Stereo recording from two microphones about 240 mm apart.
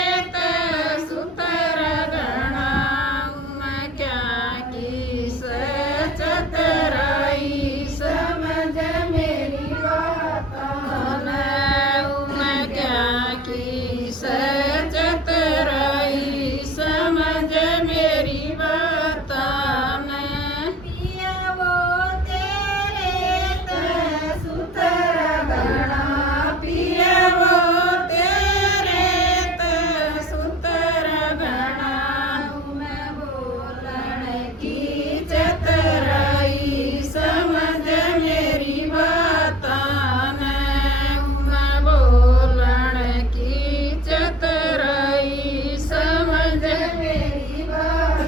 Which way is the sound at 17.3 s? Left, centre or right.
Left.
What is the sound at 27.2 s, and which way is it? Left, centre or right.
Singing, left.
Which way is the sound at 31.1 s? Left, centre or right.
Left.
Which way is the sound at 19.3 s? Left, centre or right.
Left.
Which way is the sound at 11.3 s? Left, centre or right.
Centre.